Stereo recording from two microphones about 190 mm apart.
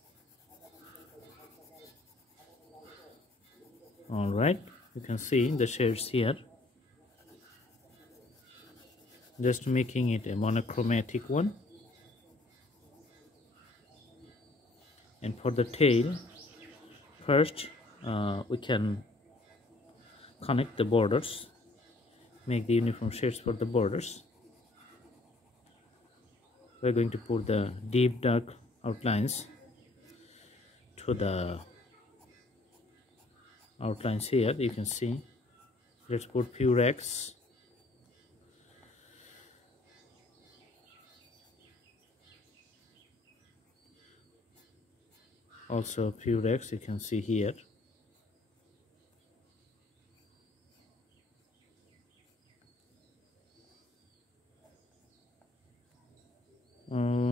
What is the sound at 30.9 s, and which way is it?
Speech, 35° left (ahead or behind).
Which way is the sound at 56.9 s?
35° left (ahead or behind).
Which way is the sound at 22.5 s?
35° left (ahead or behind).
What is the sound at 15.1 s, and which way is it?
Speech, 35° left (ahead or behind).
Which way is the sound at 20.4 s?
30° left (ahead or behind).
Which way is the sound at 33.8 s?
35° left (ahead or behind).